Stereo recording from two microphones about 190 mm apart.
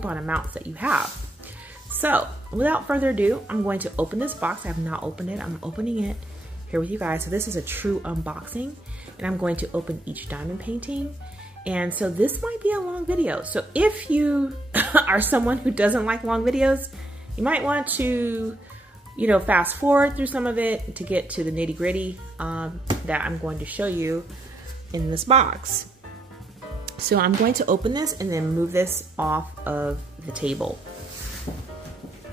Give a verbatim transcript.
on amounts that you have. So without further ado, I'm going to open this box. I have not opened it. I'm opening it here with you guys. So this is a true unboxing, and I'm going to open each diamond painting. And so this might be a long video. So if you are someone who doesn't like long videos, you might want to, you know, fast forward through some of it to get to the nitty gritty um, that I'm going to show you in this box. So I'm going to open this and then move this off of the table.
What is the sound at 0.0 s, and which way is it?
A woman's voice, 5° right (ahead or behind).